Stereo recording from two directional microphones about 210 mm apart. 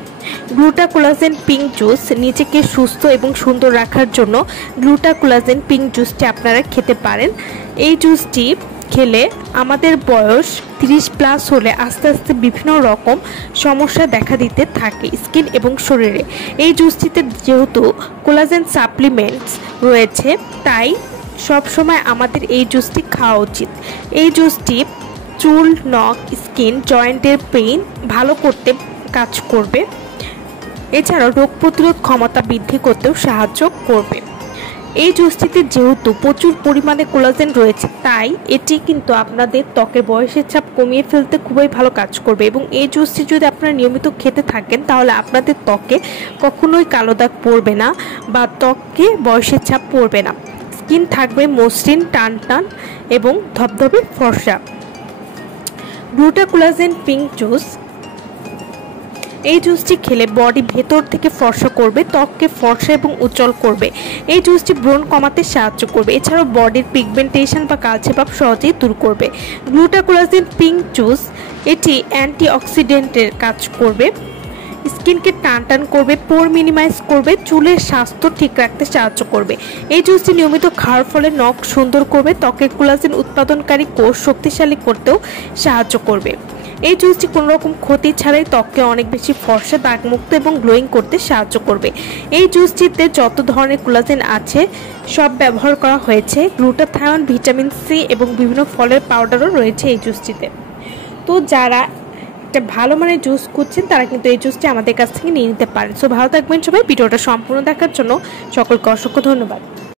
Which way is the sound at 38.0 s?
50° right (ahead or behind).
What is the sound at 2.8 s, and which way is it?
Speech, 45° right (ahead or behind).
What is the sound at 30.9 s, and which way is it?
Speech, 50° right (ahead or behind).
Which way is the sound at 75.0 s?
50° right (ahead or behind).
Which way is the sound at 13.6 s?
50° right (ahead or behind).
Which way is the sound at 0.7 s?
50° right (ahead or behind).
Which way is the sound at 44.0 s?
50° right (ahead or behind).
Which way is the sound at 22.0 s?
50° right (ahead or behind).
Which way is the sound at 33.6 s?
45° right (ahead or behind).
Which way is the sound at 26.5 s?
50° right (ahead or behind).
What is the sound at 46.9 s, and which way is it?
A woman's voice, 50° right (ahead or behind).